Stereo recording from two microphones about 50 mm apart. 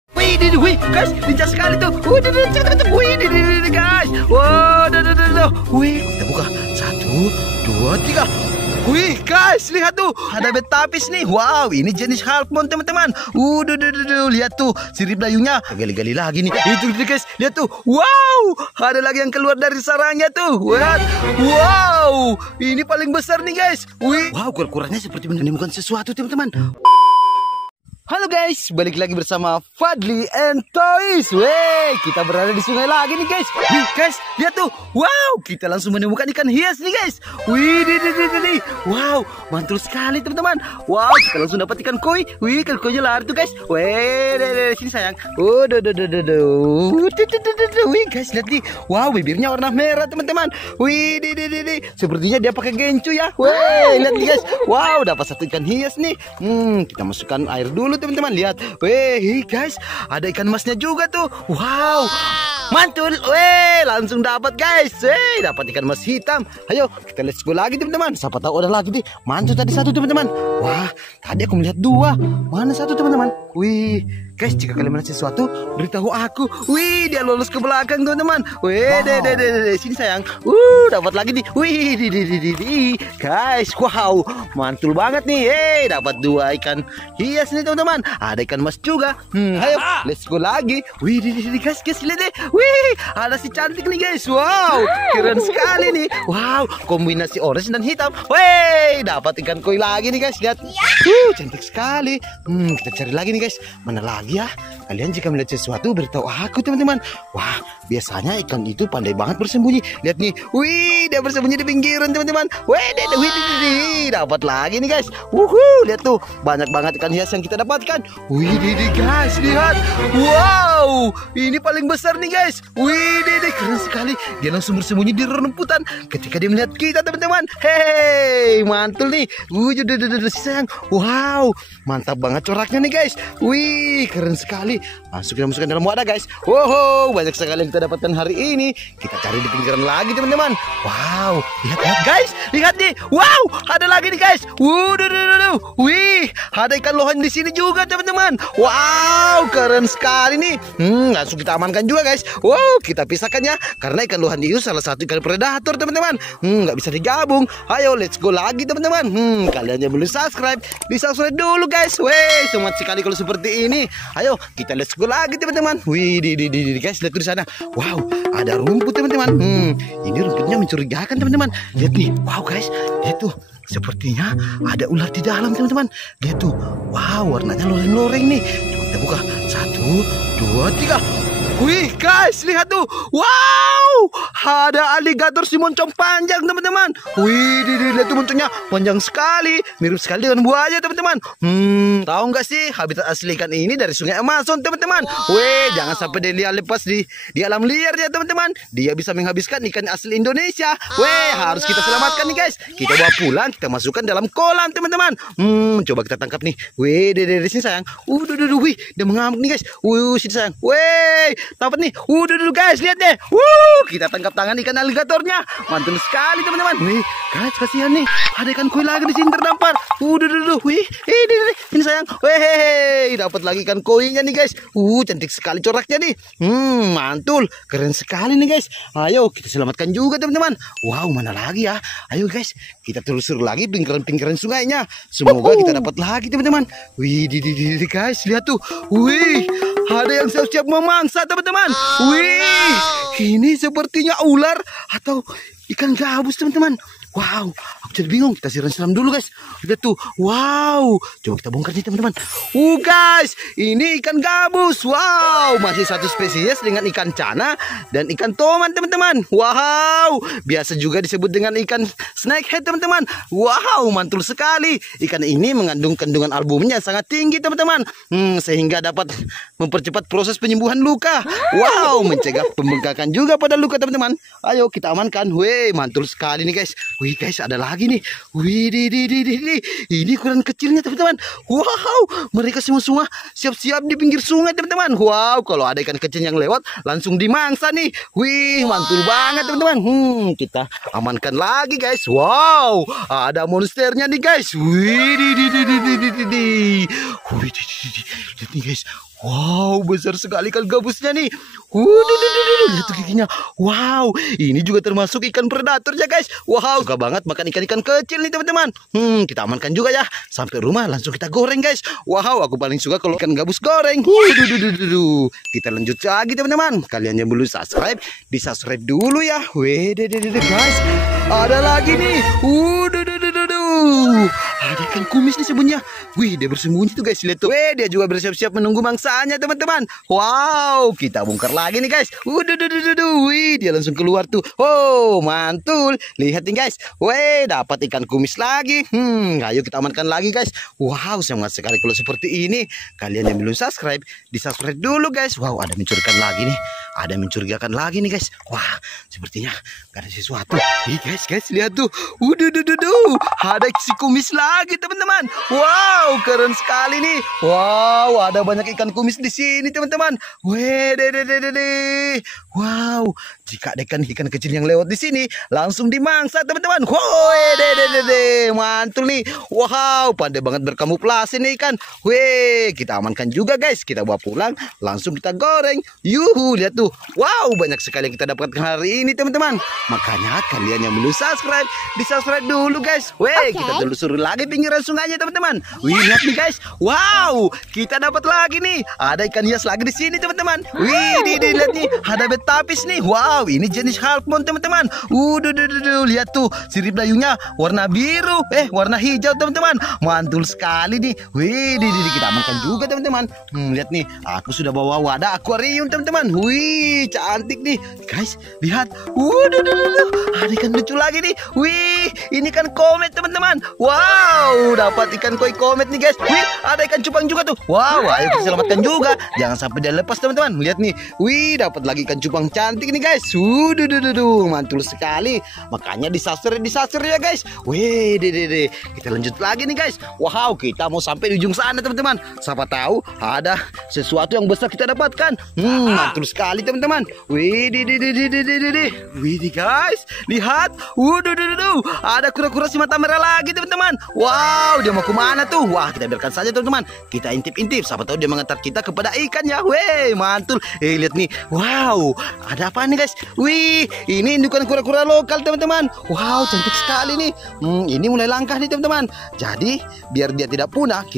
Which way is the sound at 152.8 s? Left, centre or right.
Left.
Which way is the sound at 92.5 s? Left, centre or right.
Centre.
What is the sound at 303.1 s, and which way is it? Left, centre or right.
Speech, right.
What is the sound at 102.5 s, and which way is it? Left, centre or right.
Speech, centre.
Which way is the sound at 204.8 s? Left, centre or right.
Left.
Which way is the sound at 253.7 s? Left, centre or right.
Right.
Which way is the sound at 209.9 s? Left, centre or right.
Left.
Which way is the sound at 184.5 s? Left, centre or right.
Left.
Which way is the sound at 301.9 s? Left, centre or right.
Centre.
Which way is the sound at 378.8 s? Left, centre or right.
Left.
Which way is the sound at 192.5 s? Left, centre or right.
Centre.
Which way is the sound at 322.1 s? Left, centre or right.
Centre.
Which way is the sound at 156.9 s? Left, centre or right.
Left.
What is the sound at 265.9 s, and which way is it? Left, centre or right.
Speech, left.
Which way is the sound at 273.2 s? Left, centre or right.
Left.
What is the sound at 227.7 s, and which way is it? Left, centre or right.
Speech, centre.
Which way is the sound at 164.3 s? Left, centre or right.
Left.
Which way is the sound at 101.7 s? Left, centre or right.
Centre.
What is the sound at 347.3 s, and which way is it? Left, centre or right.
Speech, centre.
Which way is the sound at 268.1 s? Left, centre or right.
Centre.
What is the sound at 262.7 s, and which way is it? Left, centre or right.
Speech, left.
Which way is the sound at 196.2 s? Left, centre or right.
Left.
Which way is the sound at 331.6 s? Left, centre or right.
Left.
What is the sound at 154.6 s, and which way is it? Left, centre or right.
Speech, centre.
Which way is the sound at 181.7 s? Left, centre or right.
Centre.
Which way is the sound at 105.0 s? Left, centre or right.
Left.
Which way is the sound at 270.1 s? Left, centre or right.
Centre.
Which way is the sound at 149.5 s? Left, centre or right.
Centre.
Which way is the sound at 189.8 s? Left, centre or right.
Left.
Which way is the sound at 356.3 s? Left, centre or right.
Centre.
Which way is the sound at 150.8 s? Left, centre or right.
Centre.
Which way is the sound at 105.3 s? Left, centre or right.
Centre.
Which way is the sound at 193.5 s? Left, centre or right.
Left.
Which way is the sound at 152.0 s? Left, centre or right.
Centre.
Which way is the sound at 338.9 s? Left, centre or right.
Centre.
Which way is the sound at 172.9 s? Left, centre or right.
Left.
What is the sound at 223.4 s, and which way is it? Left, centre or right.
Speech, left.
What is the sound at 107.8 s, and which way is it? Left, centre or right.
Speech, left.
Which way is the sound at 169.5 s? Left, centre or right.
Left.